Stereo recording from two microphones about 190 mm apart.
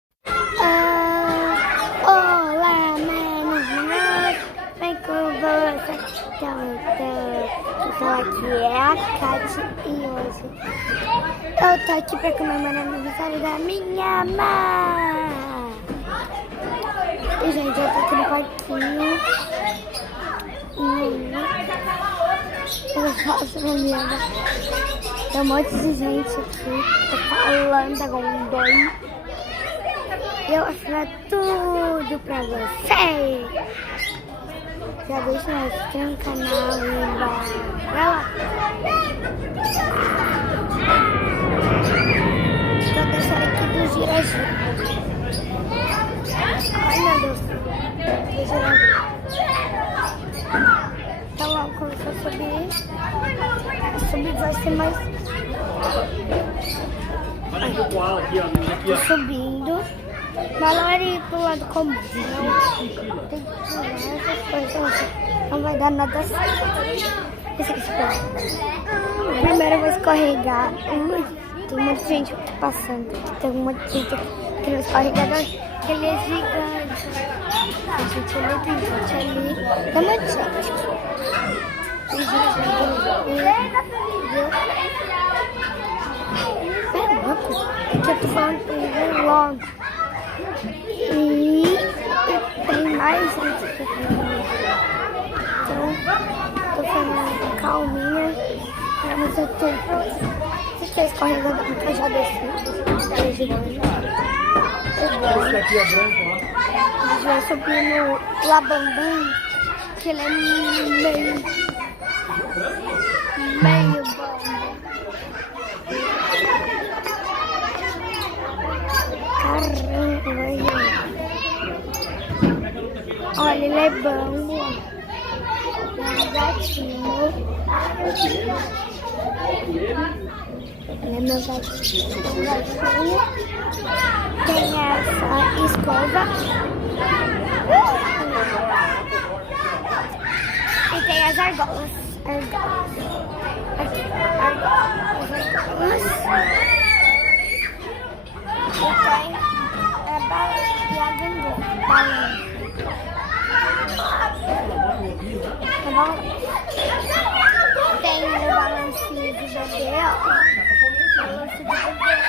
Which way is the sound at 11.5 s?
15° right (ahead or behind).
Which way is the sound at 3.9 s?
10° right (ahead or behind).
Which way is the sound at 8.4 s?
10° right (ahead or behind).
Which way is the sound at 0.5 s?
15° right (ahead or behind).